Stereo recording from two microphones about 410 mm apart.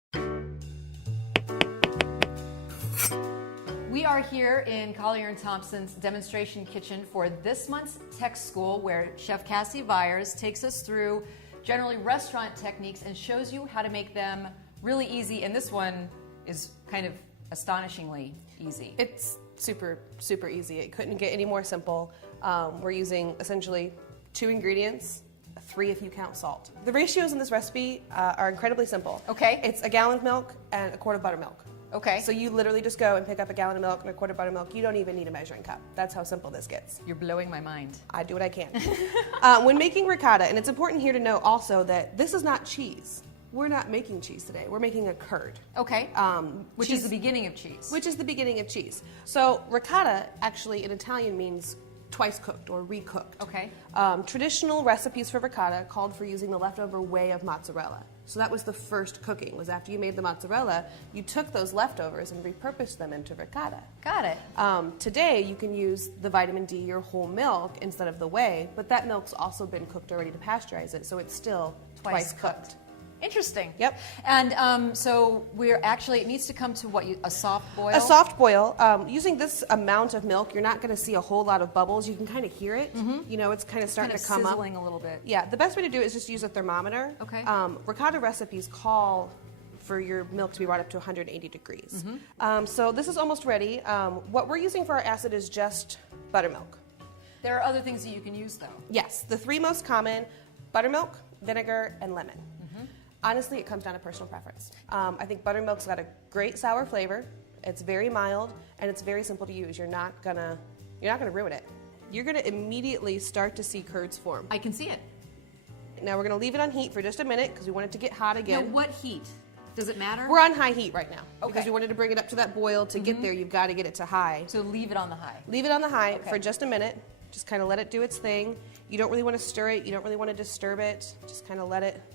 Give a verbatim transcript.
We are here in Collier and Thompson's demonstration kitchen for this month's Tech School, where Chef Cassie Viers takes us through generally restaurant techniques and shows you how to make them really easy. And this one is kind of astonishingly easy. It's super, super easy. It couldn't get any more simple. Um, we're using essentially two ingredients, three if you count salt. The ratios in this recipe uh, are incredibly simple. Okay. It's a gallon of milk and a quart of buttermilk. Okay. So you literally just go and pick up a gallon of milk and a quart of buttermilk. You don't even need a measuring cup. That's how simple this gets. You're blowing my mind. I do what I can. uh, when making ricotta, and it's important here to know also that this is not cheese. We're not making cheese today. We're making a curd. Okay. Um, which cheese, is the beginning of cheese. Which is the beginning of cheese. So ricotta actually in Italian means twice cooked or recooked. Okay. Um, traditional recipes for ricotta called for using the leftover whey of mozzarella. So that was the first cooking, was after you made the mozzarella, you took those leftovers and repurposed them into ricotta. Got it. Um, today, you can use the vitamin D or whole milk instead of the whey, but that milk's also been cooked already to pasteurize it, so it's still twice, twice cooked. cooked. Interesting. Yep. And um, so we're actually, it needs to come to what, you, a soft boil? A soft boil. Um, using this amount of milk, you're not going to see a whole lot of bubbles. You can kind of hear it. Mm-hmm. You know, it's kind of starting kind of to come up. Sizzling a little bit. Yeah. The best way to do it is just use a thermometer. Okay. Um, ricotta recipes call for your milk to be brought up to one hundred eighty degrees. Mm-hmm. um, so this is almost ready. Um, what we're using for our acid is just buttermilk. There are other things that you can use, though. Yes. The three most common, buttermilk, vinegar, and lemon. Honestly, it comes down to personal preference. Um, I think buttermilk's got a great sour flavor. It's very mild, and it's very simple to use. You're not gonna, you're not gonna ruin it. You're gonna immediately start to see curds form. I can see it. Now we're gonna leave it on heat for just a minute because we want it to get hot again. Now, what heat? Does it matter? We're on high heat right now. Okay. Because we wanted to bring it up to that boil. To mm-hmm. get there, you've got to get it to high. So leave it on the high. Leave it on the high okay. for just a minute. Just kind of let it do its thing. You don't really want to stir it. You don't really want to disturb it. Just kind of let it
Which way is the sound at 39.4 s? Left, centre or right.
Right.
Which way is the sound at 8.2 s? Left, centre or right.
Left.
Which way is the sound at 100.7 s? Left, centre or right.
Right.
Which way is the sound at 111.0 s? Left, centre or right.
Right.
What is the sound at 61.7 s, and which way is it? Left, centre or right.
A woman's voice, right.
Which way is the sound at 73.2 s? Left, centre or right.
Left.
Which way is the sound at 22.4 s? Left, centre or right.
Right.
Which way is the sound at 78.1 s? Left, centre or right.
Right.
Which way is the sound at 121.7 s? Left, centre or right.
Right.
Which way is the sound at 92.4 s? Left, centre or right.
Right.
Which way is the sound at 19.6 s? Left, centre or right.
Right.